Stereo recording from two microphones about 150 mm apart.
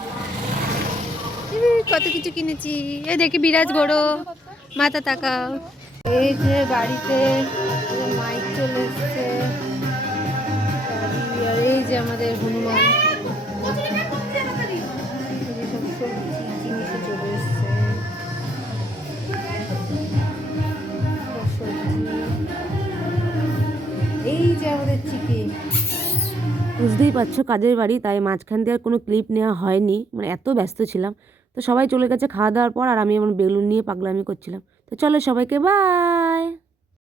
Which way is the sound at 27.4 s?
15° right (ahead or behind).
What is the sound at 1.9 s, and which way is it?
Music, centre (ahead or behind).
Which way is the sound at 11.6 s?
15° left (ahead or behind).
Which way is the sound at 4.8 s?
Centre (ahead or behind).